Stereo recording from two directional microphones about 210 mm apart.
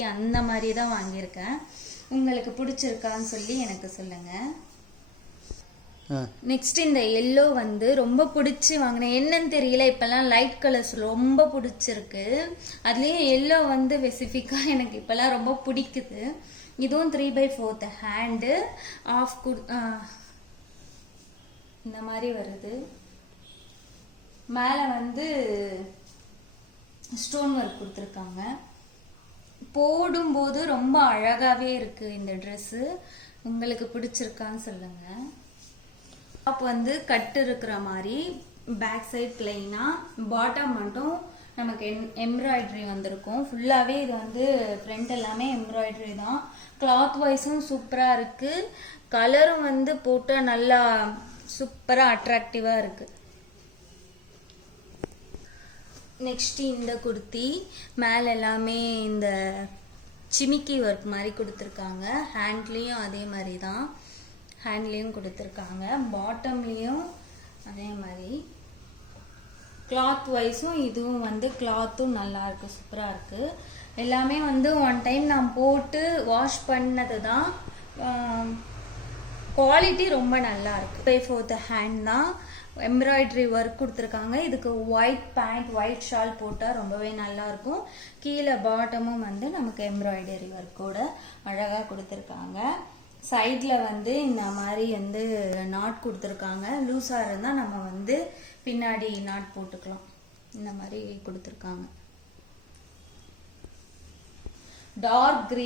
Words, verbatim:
அந்த மாதிரி தான் வாங்கியிருக்கேன். உங்களுக்கு பிடிச்சிருக்கான்னு சொல்லி எனக்கு சொல்லுங்கள். நெக்ஸ்ட் இந்த எல்லோ வந்து ரொம்ப பிடிச்சி வாங்கினேன். என்னன்னு தெரியல, இப்போல்லாம் லைட் கலர்ஸ் ரொம்ப பிடிச்சிருக்கு. அதுலேயும் எல்லோ வந்து ஸ்பெசிஃபிக்காக எனக்கு இப்போல்லாம் ரொம்ப பிடிக்குது. இதுவும் three by fourth hand of கு இந்த மாதிரி வருது. மேலே வந்து ஸ்டோன் ஒர்க் கொடுத்துருக்காங்க. போடும்போது ரொம்ப அழகாகவே இருக்குது இந்த ட்ரெஸ்ஸு. உங்களுக்கு பிடிச்சிருக்கான்னு சொல்லுங்கள். டாப் வந்து கட்டு இருக்கிற மாதிரி, பேக் சைட் பிளெயினாக, பாட்டம் மட்டும் நமக்கு எம் எம்ப்ராய்டரி வந்திருக்கும். ஃபுல்லாகவே இது வந்து ஃப்ரண்ட் எல்லாமே எம்ப்ராய்டரி தான். கிளாத் வைஸும் சூப்பராக இருக்குது. கலரும் வந்து போட்டால் நல்லா சூப்பராக அட்ராக்டிவாக இருக்குது. நெக்ஸ்ட் இந்த குர்த்தி மேலே எல்லாமே இந்த சிமிக்கி ஒர்க் மாதிரி கொடுத்துருக்காங்க. ஹேண்ட்லேயும் அதே மாதிரி தான், ஹேண்ட்லேயும் கொடுத்துருக்காங்க. பாட்டம்லேயும் அதே மாதிரி. கிளாத் வைஸும் இதுவும் வந்து கிளாத்தும் நல்லா இருக்குது, சூப்பராக இருக்குது. எல்லாமே வந்து ஒன் டைம் நான் போட்டு வாஷ் பண்ணது தான். குவாலிட்டி ரொம்ப நல்லா இருக்குது. பை ஃபோர்த் ஹேண்ட் தான், எம்ப்ராய்டரி ஒர்க் கொடுத்துருக்காங்க. இதுக்கு ஒயிட் பேண்ட், ஒயிட் ஷால் போட்டால் ரொம்பவே நல்லா இருக்கும். கீழே பாட்டமும் வந்து நமக்கு எம்ப்ராய்டரி ஒர்க்கோட அழகாக கொடுத்துருக்காங்க. சைடில் வந்து இந்த மாதிரி வந்து நாட் கொடுத்துருக்காங்க. லூஸாக இருந்தால் நம்ம வந்து பின்னாடி நாட் போட்டுக்கலாம். இந்த மாதிரி கொடுத்துருக்காங்க. Dark green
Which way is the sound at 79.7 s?
50° left (ahead or behind).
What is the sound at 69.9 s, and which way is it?
A woman's voice, 30° left (ahead or behind).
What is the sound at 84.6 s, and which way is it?
A woman's voice, 55° left (ahead or behind).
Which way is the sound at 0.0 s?
40° left (ahead or behind).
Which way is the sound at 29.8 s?
50° left (ahead or behind).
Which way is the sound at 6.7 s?
40° left (ahead or behind).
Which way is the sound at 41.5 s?
30° left (ahead or behind).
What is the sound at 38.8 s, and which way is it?
A woman's voice, 30° left (ahead or behind).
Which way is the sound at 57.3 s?
50° left (ahead or behind).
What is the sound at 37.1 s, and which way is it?
A woman's voice, 55° left (ahead or behind).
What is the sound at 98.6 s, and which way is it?
A woman's voice, 50° left (ahead or behind).